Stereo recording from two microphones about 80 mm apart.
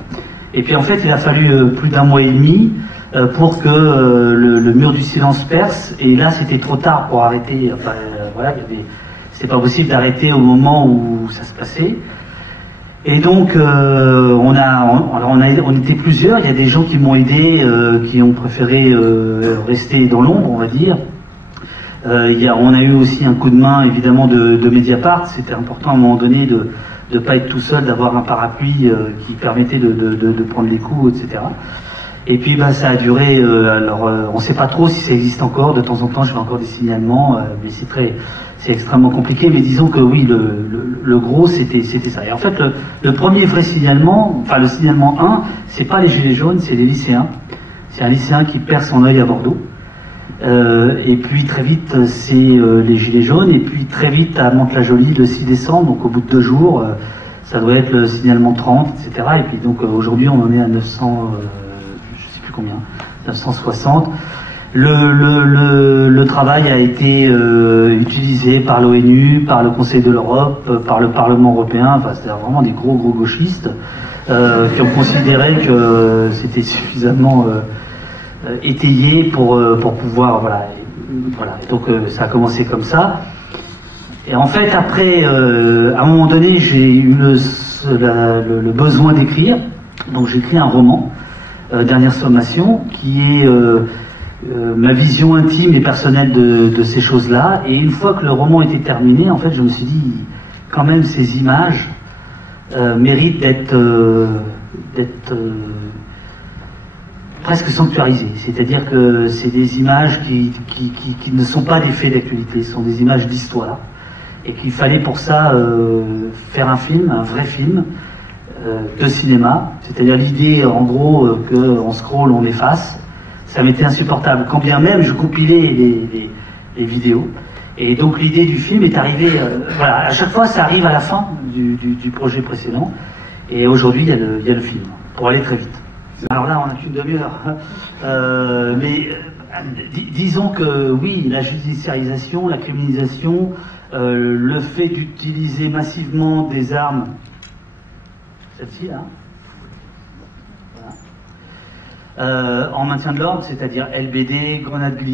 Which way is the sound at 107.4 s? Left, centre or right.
Right.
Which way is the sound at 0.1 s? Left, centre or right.
Right.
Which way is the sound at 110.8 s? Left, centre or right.
Right.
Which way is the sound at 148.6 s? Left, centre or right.
Right.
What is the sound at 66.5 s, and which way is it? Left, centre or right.
Speech, right.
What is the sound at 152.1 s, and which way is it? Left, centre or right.
A man's voice, right.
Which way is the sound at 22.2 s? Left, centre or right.
Right.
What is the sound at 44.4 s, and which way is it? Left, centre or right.
A man's voice, right.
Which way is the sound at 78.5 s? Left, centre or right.
Right.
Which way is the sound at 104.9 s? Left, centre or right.
Right.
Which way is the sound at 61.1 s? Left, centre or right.
Right.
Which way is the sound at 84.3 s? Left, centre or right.
Right.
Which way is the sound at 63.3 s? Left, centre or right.
Right.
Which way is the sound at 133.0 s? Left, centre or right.
Right.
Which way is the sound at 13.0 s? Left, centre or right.
Right.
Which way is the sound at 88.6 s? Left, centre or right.
Right.